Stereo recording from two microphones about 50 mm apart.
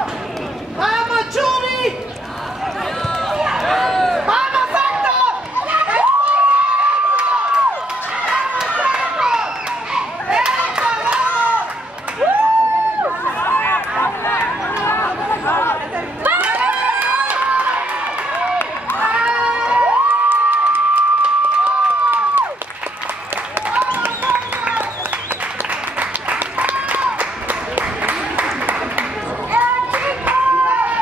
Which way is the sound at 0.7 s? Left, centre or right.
Centre.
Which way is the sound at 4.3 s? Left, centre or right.
Centre.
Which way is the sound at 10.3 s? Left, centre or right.
Centre.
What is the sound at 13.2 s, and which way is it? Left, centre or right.
Chatter, left.